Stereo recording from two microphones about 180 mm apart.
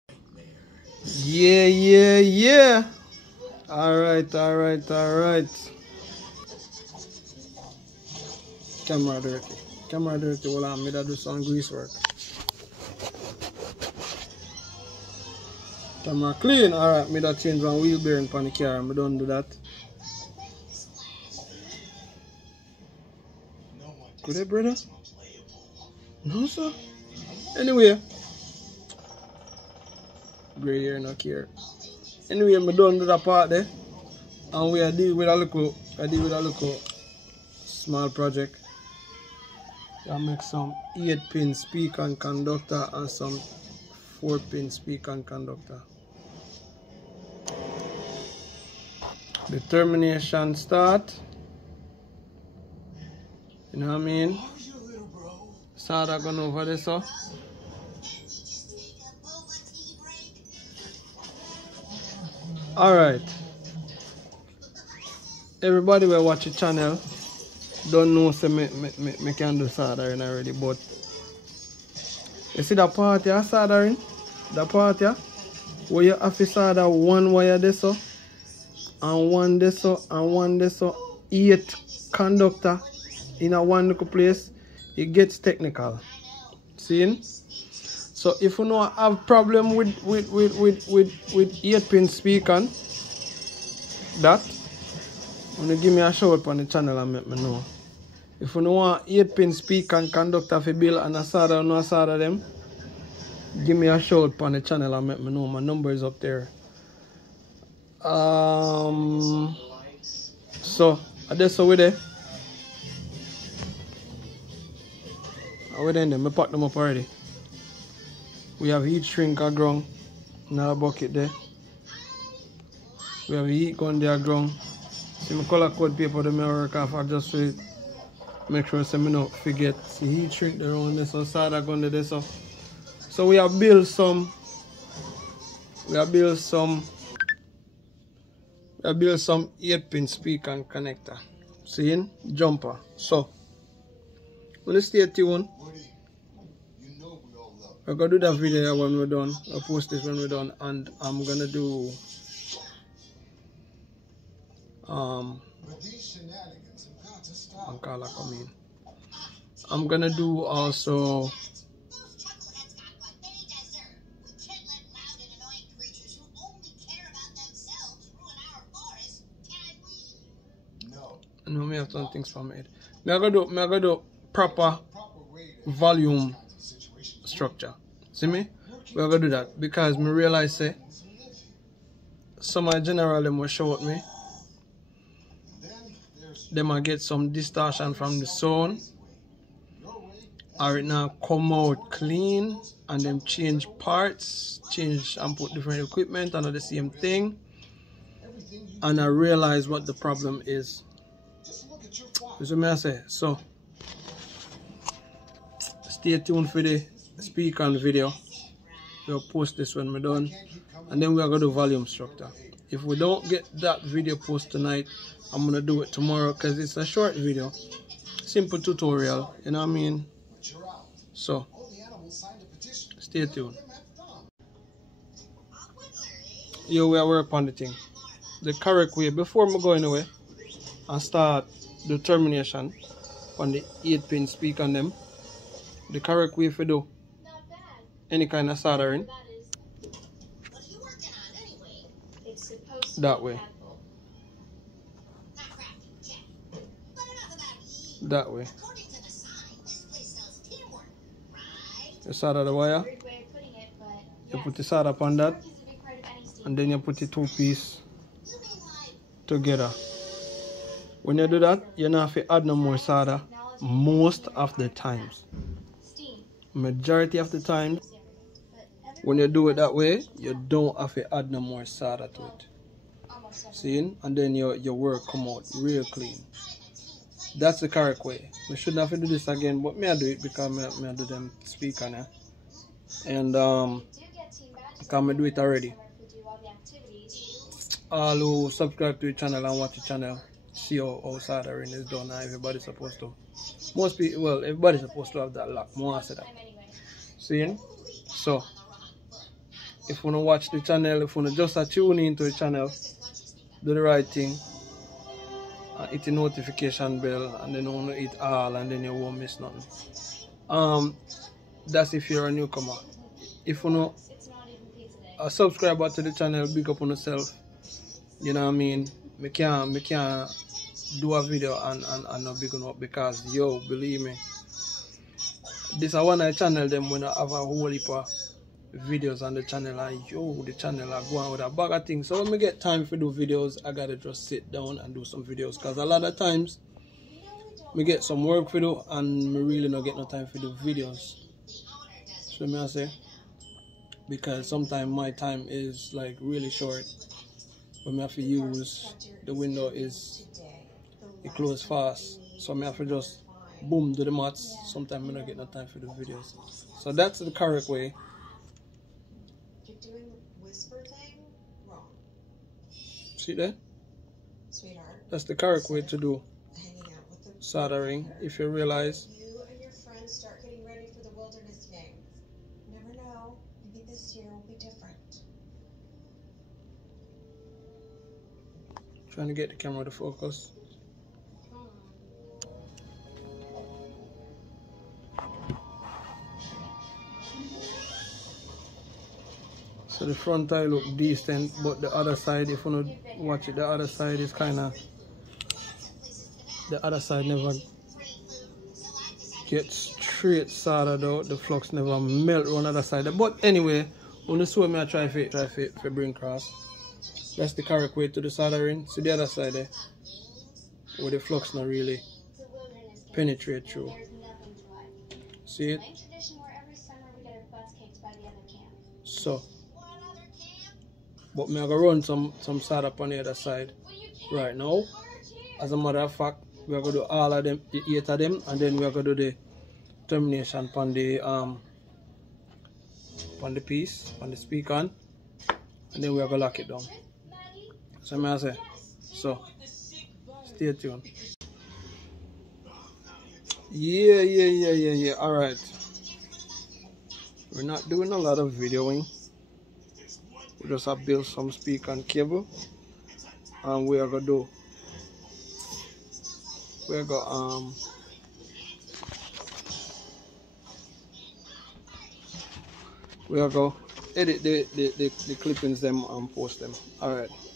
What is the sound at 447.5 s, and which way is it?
Speech, 10° right (ahead or behind).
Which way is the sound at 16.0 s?
30° right (ahead or behind).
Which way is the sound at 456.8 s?
20° right (ahead or behind).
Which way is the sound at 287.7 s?
15° right (ahead or behind).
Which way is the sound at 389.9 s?
15° right (ahead or behind).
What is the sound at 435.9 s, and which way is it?
Speech, 10° right (ahead or behind).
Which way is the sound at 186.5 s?
5° left (ahead or behind).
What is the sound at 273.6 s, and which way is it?
Speech, 15° right (ahead or behind).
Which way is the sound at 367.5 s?
20° right (ahead or behind).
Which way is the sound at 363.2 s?
15° right (ahead or behind).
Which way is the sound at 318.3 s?
10° right (ahead or behind).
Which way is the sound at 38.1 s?
15° right (ahead or behind).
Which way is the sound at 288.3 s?
15° right (ahead or behind).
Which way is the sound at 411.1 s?
20° right (ahead or behind).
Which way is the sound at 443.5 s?
15° right (ahead or behind).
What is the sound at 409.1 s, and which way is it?
Speech, 10° right (ahead or behind).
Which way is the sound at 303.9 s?
5° right (ahead or behind).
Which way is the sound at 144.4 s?
10° right (ahead or behind).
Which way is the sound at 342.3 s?
20° right (ahead or behind).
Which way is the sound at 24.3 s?
5° right (ahead or behind).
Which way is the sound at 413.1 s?
20° right (ahead or behind).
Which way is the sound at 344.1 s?
20° right (ahead or behind).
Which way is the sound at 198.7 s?
15° right (ahead or behind).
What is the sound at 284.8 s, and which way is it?
Speech, 15° right (ahead or behind).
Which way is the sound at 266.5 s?
10° left (ahead or behind).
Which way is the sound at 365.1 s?
15° right (ahead or behind).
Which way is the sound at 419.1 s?
20° right (ahead or behind).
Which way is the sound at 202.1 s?
15° right (ahead or behind).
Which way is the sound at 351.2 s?
20° right (ahead or behind).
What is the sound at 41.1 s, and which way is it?
A man's voice, 15° right (ahead or behind).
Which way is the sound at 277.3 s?
15° right (ahead or behind).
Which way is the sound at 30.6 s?
20° right (ahead or behind).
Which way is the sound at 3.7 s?
5° left (ahead or behind).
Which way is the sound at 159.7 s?
10° right (ahead or behind).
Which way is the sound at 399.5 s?
25° right (ahead or behind).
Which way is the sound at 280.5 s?
20° right (ahead or behind).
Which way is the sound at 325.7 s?
5° right (ahead or behind).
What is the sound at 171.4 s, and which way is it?
Speech, 5° right (ahead or behind).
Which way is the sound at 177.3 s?
Centre (ahead or behind).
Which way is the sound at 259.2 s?
25° right (ahead or behind).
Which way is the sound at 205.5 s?
10° right (ahead or behind).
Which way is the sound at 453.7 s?
5° right (ahead or behind).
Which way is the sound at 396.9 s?
30° right (ahead or behind).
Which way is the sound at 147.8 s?
15° right (ahead or behind).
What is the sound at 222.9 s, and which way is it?
Speech, 5° right (ahead or behind).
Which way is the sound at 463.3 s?
15° right (ahead or behind).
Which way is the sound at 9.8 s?
15° right (ahead or behind).